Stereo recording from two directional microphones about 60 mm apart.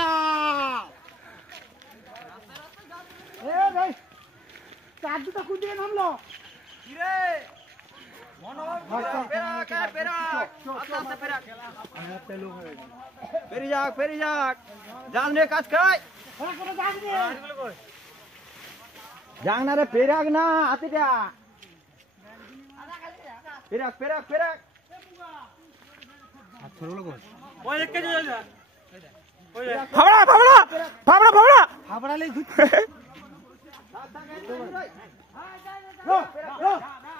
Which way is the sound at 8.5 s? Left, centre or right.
Centre.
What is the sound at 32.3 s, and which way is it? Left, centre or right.
Speech, right.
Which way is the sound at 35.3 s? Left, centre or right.
Left.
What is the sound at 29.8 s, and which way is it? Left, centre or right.
Speech, right.